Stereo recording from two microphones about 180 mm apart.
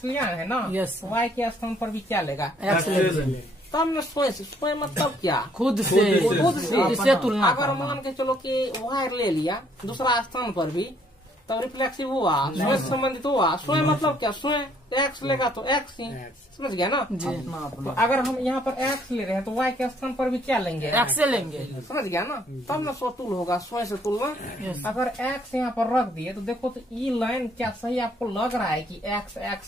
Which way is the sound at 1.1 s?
10° left (ahead or behind).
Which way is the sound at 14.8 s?
25° left (ahead or behind).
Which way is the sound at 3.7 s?
20° left (ahead or behind).